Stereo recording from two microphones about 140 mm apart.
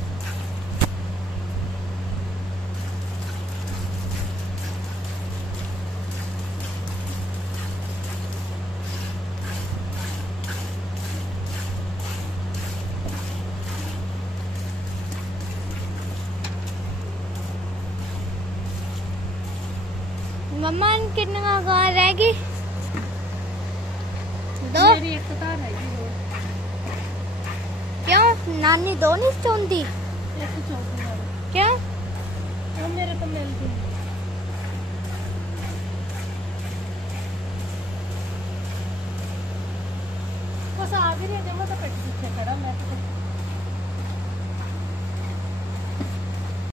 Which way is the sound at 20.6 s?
40° right (ahead or behind).